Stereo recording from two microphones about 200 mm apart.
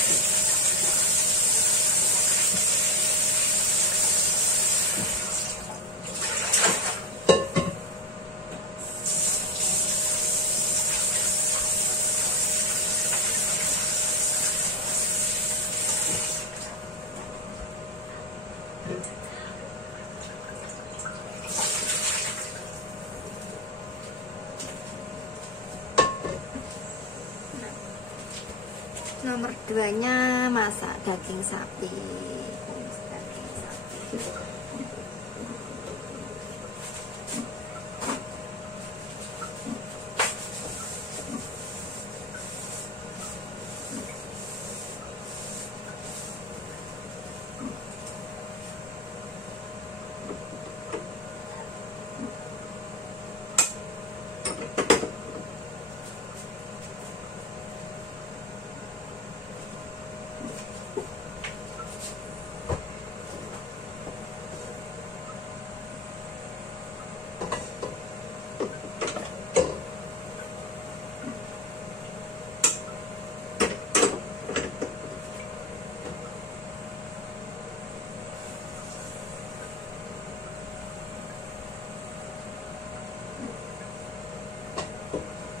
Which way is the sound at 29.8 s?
20° left (ahead or behind).